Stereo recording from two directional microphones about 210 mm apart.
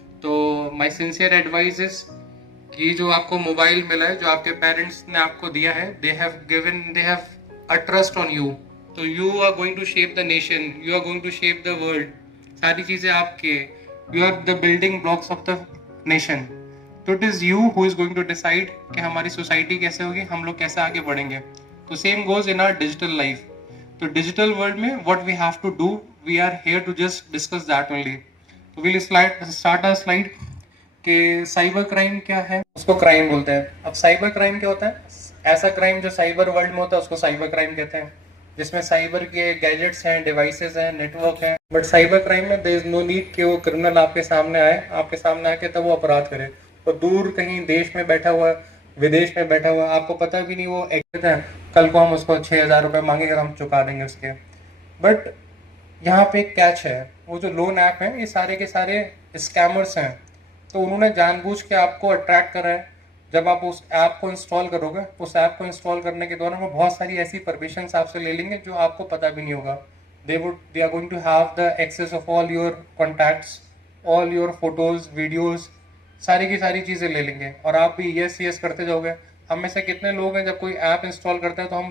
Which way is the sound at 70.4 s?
15° right (ahead or behind).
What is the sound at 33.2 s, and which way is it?
A man's voice, 15° right (ahead or behind).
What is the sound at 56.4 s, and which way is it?
Speech, 15° right (ahead or behind).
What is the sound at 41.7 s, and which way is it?
Speech, 10° right (ahead or behind).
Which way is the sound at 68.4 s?
30° right (ahead or behind).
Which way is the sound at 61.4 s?
30° right (ahead or behind).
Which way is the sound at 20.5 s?
Centre (ahead or behind).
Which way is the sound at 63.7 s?
10° right (ahead or behind).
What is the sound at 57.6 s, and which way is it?
Speech, 30° right (ahead or behind).